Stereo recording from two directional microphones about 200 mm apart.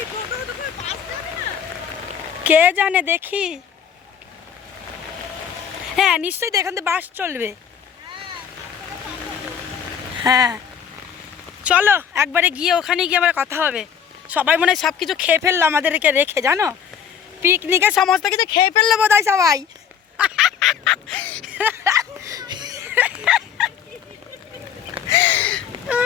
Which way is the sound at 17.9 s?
Centre (ahead or behind).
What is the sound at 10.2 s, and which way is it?
Speech, 20° right (ahead or behind).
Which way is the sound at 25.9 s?
5° right (ahead or behind).